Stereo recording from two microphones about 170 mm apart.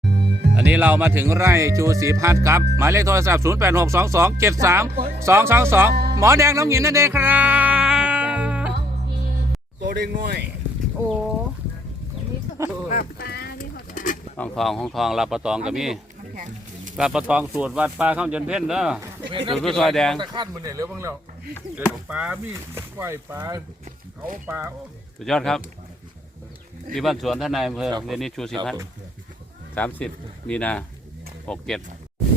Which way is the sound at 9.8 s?
75° right (ahead or behind).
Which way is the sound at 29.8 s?
10° left (ahead or behind).